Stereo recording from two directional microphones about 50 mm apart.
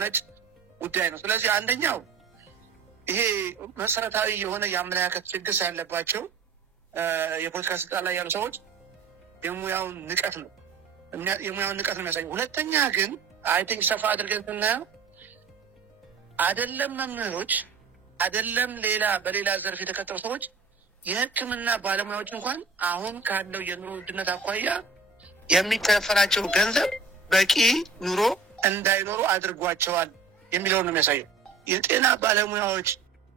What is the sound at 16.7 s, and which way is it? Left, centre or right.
Speech, right.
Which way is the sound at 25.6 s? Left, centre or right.
Centre.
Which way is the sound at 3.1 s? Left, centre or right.
Right.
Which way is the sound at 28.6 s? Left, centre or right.
Right.